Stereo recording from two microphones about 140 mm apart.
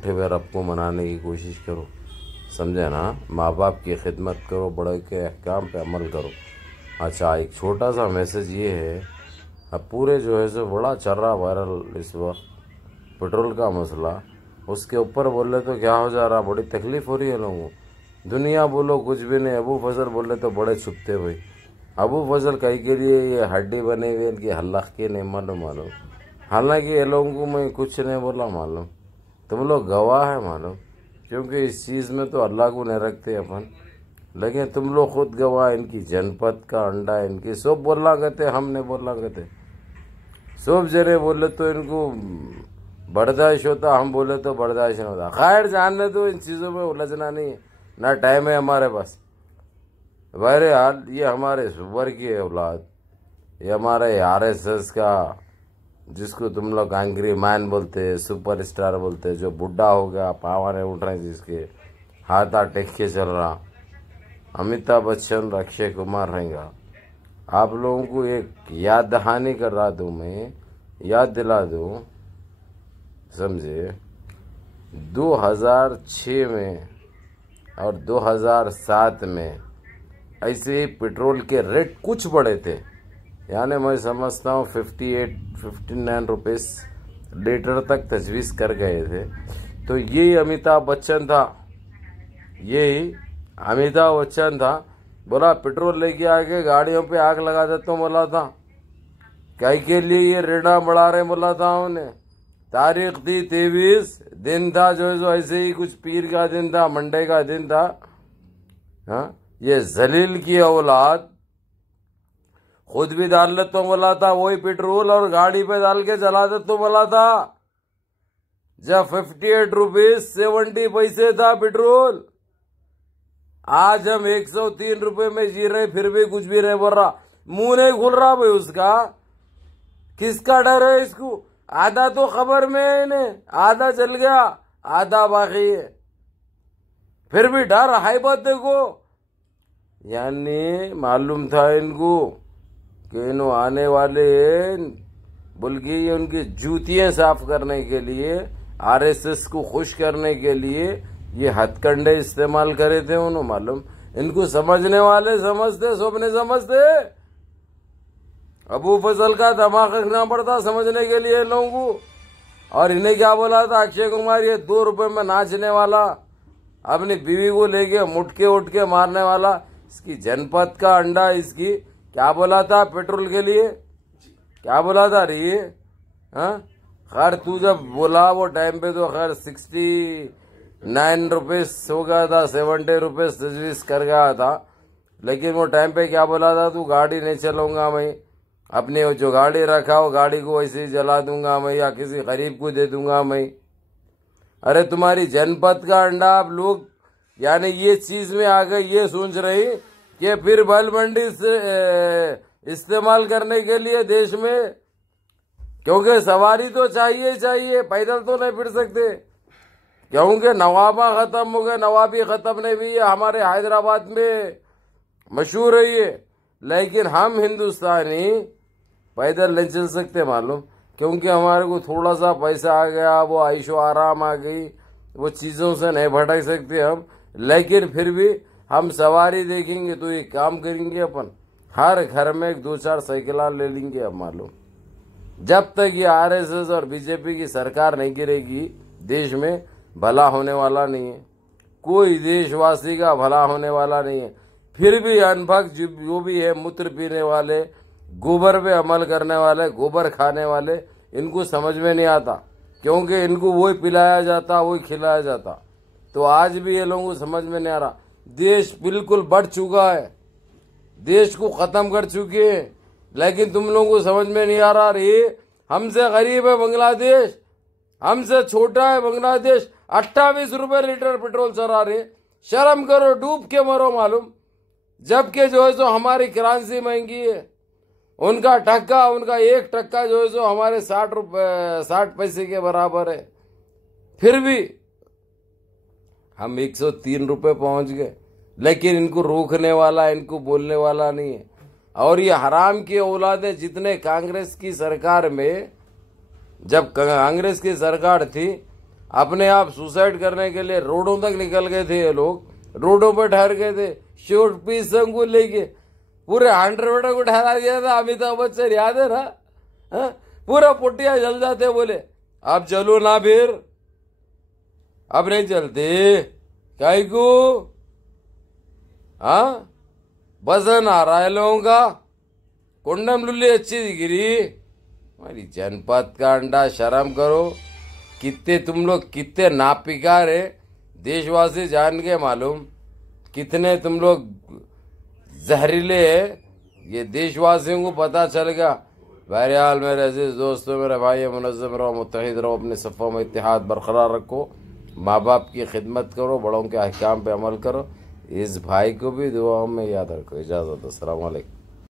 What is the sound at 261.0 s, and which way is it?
A man's voice, 20° right (ahead or behind).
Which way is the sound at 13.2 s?
20° right (ahead or behind).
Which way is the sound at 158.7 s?
15° right (ahead or behind).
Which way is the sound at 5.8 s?
10° right (ahead or behind).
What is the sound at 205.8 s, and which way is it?
Speech, 20° right (ahead or behind).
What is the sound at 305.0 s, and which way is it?
Speech, 15° right (ahead or behind).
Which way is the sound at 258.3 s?
30° right (ahead or behind).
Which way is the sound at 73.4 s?
15° right (ahead or behind).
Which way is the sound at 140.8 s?
20° right (ahead or behind).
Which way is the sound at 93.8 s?
15° right (ahead or behind).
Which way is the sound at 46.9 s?
20° right (ahead or behind).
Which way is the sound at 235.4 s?
25° right (ahead or behind).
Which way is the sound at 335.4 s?
10° right (ahead or behind).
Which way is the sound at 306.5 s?
15° right (ahead or behind).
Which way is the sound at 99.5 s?
20° right (ahead or behind).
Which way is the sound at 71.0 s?
20° right (ahead or behind).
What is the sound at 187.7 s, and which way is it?
Speech, 20° right (ahead or behind).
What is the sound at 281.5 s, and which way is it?
A man's voice, 10° right (ahead or behind).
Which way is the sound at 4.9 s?
30° right (ahead or behind).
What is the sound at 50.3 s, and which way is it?
Speech, 20° right (ahead or behind).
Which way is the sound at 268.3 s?
10° right (ahead or behind).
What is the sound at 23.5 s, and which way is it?
Speech, 25° right (ahead or behind).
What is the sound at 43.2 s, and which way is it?
Speech, 20° right (ahead or behind).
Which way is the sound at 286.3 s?
15° right (ahead or behind).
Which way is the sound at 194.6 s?
20° right (ahead or behind).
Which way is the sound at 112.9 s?
20° right (ahead or behind).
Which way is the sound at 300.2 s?
15° right (ahead or behind).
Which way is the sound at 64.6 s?
15° right (ahead or behind).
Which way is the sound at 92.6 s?
20° right (ahead or behind).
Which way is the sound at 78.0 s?
25° right (ahead or behind).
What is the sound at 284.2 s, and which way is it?
A man's voice, 10° right (ahead or behind).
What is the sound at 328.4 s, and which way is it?
A man's voice, 10° right (ahead or behind).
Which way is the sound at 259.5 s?
25° right (ahead or behind).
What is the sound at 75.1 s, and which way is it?
Speech, 20° right (ahead or behind).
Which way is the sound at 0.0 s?
20° right (ahead or behind).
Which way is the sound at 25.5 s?
10° right (ahead or behind).